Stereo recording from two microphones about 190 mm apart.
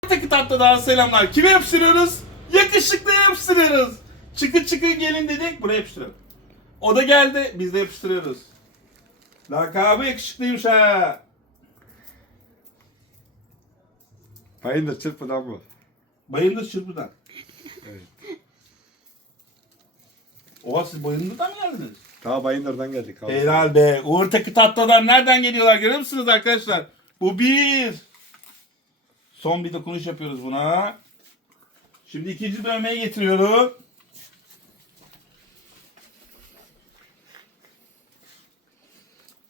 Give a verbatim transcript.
Takı tatlıdan selamlar. Kime yapıştırıyoruz? Yakışıklı yapıştırıyoruz. Çıkın çıkın gelin dedik, buraya yapıştıralım. O da geldi, biz de yapıştırıyoruz. Lakabı yakışıklıymış ha. Bayındır Çırpı'dan bu. Bayındır Çırpı'dan. Evet. Oha, siz Bayındır'dan mı geldiniz? Ta Bayındır'dan geldik. Abi. Helal be. Uğur Takı Tatlı'dan nereden geliyorlar görüyor musunuz arkadaşlar? Bu bir. Son bir dokunuş yapıyoruz buna. Şimdi ikinci dövmeyi getiriyorum.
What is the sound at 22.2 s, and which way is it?
Speech, centre (ahead or behind).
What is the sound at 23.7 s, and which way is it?
Speech, 30° left (ahead or behind).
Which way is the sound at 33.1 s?
40° left (ahead or behind).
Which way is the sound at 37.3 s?
25° right (ahead or behind).